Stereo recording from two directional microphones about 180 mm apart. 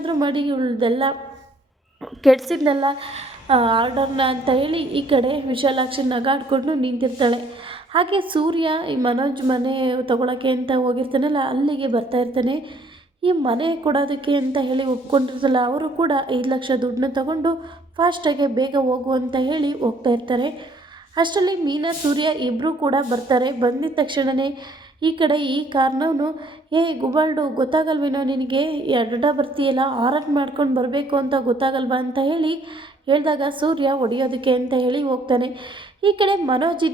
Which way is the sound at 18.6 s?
25° right (ahead or behind).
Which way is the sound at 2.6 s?
30° right (ahead or behind).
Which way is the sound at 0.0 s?
25° right (ahead or behind).